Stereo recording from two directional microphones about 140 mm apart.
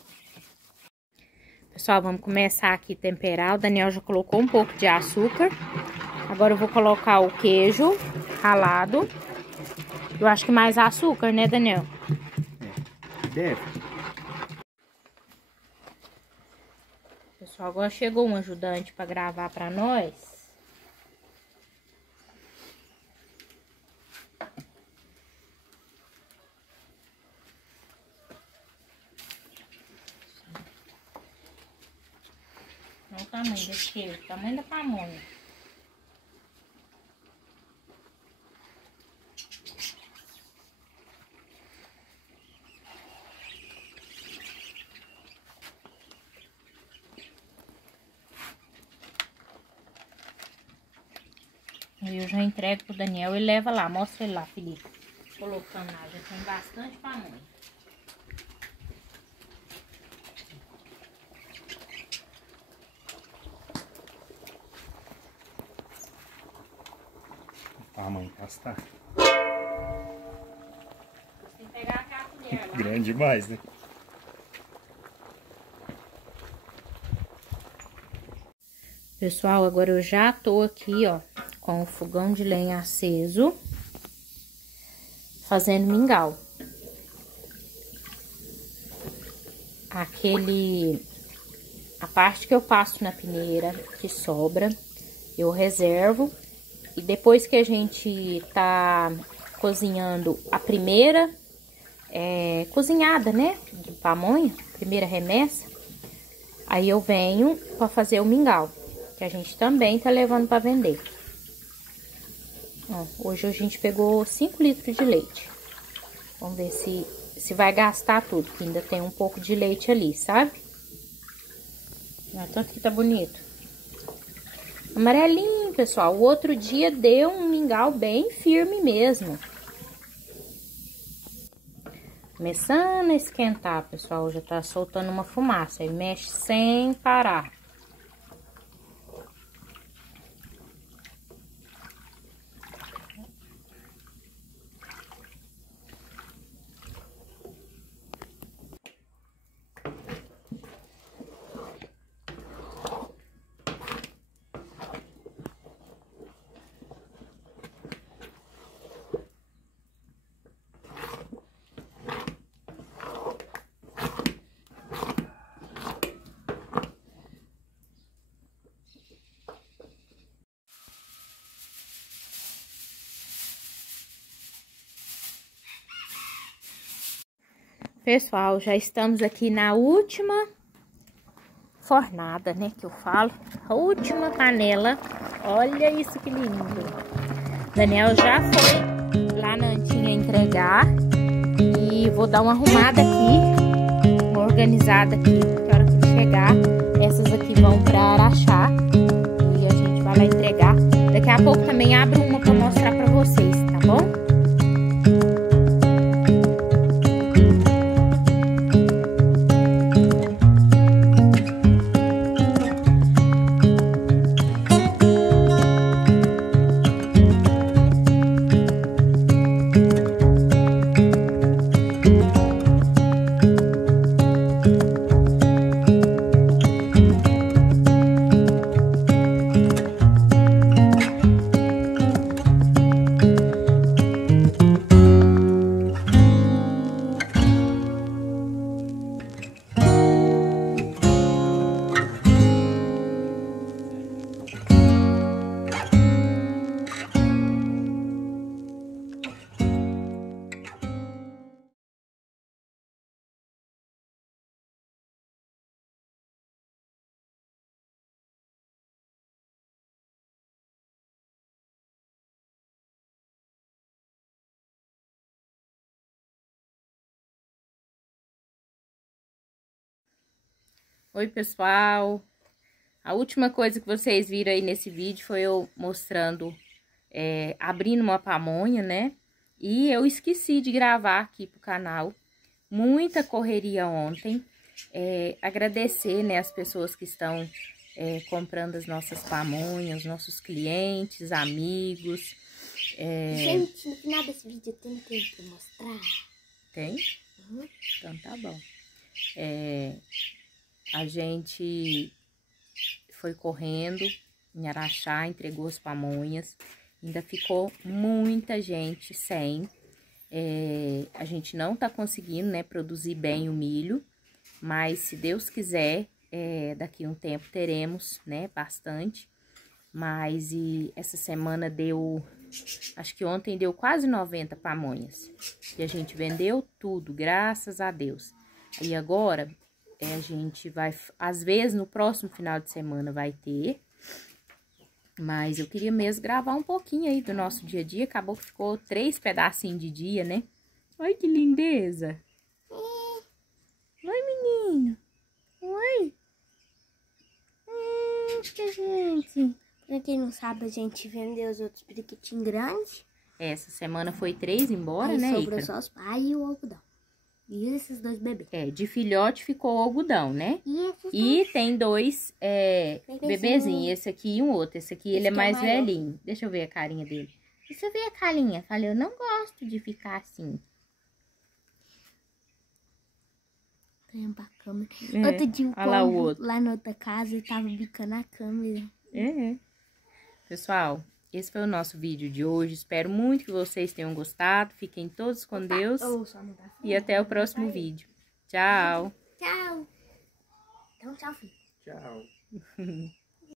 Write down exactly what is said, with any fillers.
Pessoal, vamos começar aqui a temperar. O Daniel já colocou um pouco de açúcar. Agora eu vou colocar o queijo ralado. Eu acho que mais açúcar, né, Daniel? É, deve. Pessoal, agora chegou um ajudante para gravar para nós. Olha o tamanho desse queijo, o tamanho da pamonha. Eu já entrego pro Daniel, ele leva lá, mostra ele lá, Felipe. Colocando lá, já tem bastante pamonha. Pamonha pastar. Tem que pegar aquela colher lá. Grande demais, né? Pessoal, agora eu já tô aqui, ó, com o fogão de lenha aceso, fazendo mingau. Aquele, a parte que eu passo na peneira, que sobra, eu reservo. E depois que a gente tá cozinhando a primeira é, cozinhada, né, de pamonha, primeira remessa, aí eu venho pra fazer o mingau, que a gente também tá levando pra vender. Ó, hoje a gente pegou cinco litros de leite. Vamos ver se, se vai gastar tudo, que ainda tem um pouco de leite ali, sabe? Olha, tanto que tá bonito. Amarelinho, pessoal. O outro dia deu um mingau bem firme mesmo. Começando a esquentar, pessoal. Já tá soltando uma fumaça. Aí mexe sem parar. Pessoal, já estamos aqui na última fornada, né, que eu falo. A última panela. Olha isso que lindo. Daniel já foi lá na Antinha entregar. E vou dar uma arrumada aqui, uma organizada aqui, porque a hora que chegar, essas aqui vão pra Araxá. E a gente vai lá entregar. Daqui a pouco também abro uma pra mostrar pra vocês, tá bom? Oi, pessoal! A última coisa que vocês viram aí nesse vídeo foi eu mostrando, é, abrindo uma pamonha, né? E eu esqueci de gravar aqui pro canal. Muita correria ontem. É, agradecer, né, as pessoas que estão é, comprando as nossas pamonhas, nossos clientes, amigos. É... Gente, no final desse vídeo tem tempo pra mostrar. Tem? Uhum. Então tá bom. É... A gente foi correndo em Araxá, entregou as pamonhas. Ainda ficou muita gente sem. É, a gente não tá conseguindo, né, produzir bem o milho. Mas, se Deus quiser, é, daqui a um tempo teremos, né, bastante. Mas e essa semana deu... Acho que ontem deu quase noventa pamonhas. E a gente vendeu tudo, graças a Deus. E agora... É, a gente vai, às vezes no próximo final de semana vai ter, mas eu queria mesmo gravar um pouquinho aí do nosso dia a dia. Acabou que ficou três pedacinhos de dia, né? Olha que lindeza! Oi, menino! Oi! Hum, gente! Pra quem não sabe, a gente vendeu os outros periquitinhos grandes. Essa semana foi três embora, aí, né, sobrou Ícaro? Só os pais e o algodão. E esses dois bebês. É, de filhote ficou o algodão, né? E, e dois... tem dois é, bebezinhos. Esse aqui e um outro. Esse aqui, esse ele é mais é velhinho. Deixa eu ver a carinha dele. Deixa eu ver a carinha. Falei, eu não gosto de ficar assim. Tem pra câmera. É. Outro dia, o lá, o outro. Lá na outra casa, ele tava bicando a câmera. É. Pessoal, esse foi o nosso vídeo de hoje. Espero muito que vocês tenham gostado. Fiquem todos com Deus. E até o próximo vídeo. Tchau. Tchau. Então, tchau, filho. Tchau.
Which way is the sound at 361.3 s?
10° right (ahead or behind).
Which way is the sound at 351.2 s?
15° left (ahead or behind).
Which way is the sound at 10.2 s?
10° left (ahead or behind).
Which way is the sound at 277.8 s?
5° left (ahead or behind).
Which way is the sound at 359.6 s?
25° left (ahead or behind).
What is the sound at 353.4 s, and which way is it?
Speech, 5° right (ahead or behind).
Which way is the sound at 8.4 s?
5° left (ahead or behind).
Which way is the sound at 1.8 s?
5° left (ahead or behind).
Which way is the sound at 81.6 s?
35° right (ahead or behind).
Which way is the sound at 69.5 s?
25° left (ahead or behind).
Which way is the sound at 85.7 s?
10° right (ahead or behind).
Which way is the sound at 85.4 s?
20° right (ahead or behind).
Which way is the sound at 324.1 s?
10° left (ahead or behind).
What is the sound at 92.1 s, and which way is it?
A woman's voice, 20° right (ahead or behind).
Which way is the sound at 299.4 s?
15° left (ahead or behind).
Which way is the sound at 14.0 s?
10° left (ahead or behind).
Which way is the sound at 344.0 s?
20° right (ahead or behind).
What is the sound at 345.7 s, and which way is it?
Speech, 20° right (ahead or behind).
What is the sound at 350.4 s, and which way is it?
Speech, 30° left (ahead or behind).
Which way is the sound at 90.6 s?
25° right (ahead or behind).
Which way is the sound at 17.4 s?
10° left (ahead or behind).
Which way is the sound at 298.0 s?
5° left (ahead or behind).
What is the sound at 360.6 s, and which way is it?
Speech, 25° left (ahead or behind).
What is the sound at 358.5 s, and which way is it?
A child's voice, centre (ahead or behind).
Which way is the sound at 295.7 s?
25° left (ahead or behind).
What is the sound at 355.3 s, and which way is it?
Speech, 25° left (ahead or behind).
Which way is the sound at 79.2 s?
55° right (ahead or behind).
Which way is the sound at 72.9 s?
60° left (ahead or behind).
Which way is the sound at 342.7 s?
25° left (ahead or behind).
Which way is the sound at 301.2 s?
15° left (ahead or behind).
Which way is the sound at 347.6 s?
15° right (ahead or behind).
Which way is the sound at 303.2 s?
5° left (ahead or behind).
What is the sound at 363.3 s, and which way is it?
A child's voice, centre (ahead or behind).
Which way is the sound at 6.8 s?
5° left (ahead or behind).